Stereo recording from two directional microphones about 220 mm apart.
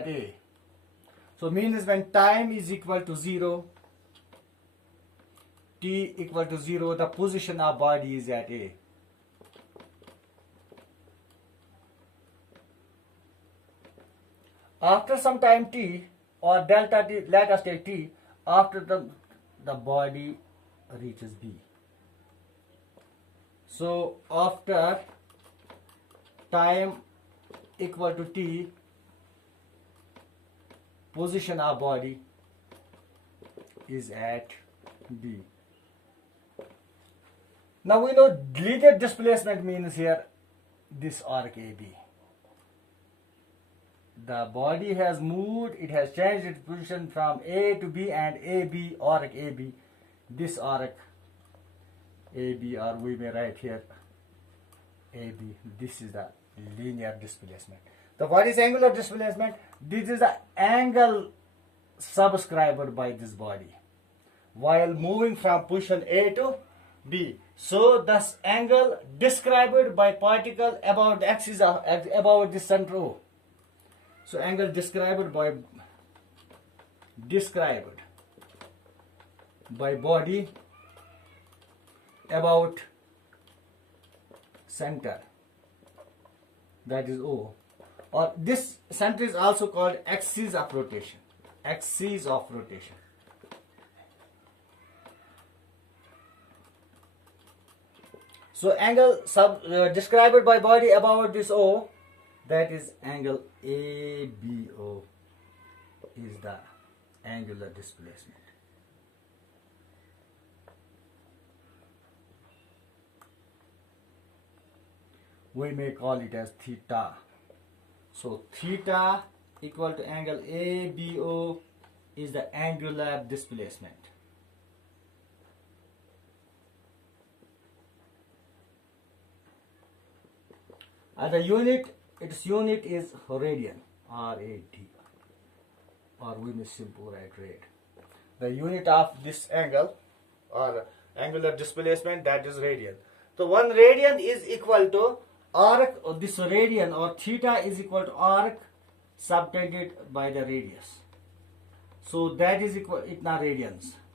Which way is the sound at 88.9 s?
20° right (ahead or behind).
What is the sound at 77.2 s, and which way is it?
Speech, 20° right (ahead or behind).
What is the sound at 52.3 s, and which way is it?
Speech, 10° right (ahead or behind).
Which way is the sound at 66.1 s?
25° right (ahead or behind).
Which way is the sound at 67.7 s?
30° right (ahead or behind).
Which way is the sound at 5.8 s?
20° right (ahead or behind).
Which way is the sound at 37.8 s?
15° right (ahead or behind).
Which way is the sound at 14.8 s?
15° right (ahead or behind).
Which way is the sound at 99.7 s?
20° right (ahead or behind).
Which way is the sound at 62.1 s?
15° right (ahead or behind).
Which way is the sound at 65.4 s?
20° right (ahead or behind).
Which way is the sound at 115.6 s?
10° right (ahead or behind).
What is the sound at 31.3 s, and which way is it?
A man's voice, 15° right (ahead or behind).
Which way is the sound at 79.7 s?
20° right (ahead or behind).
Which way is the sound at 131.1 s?
15° right (ahead or behind).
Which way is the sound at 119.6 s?
20° right (ahead or behind).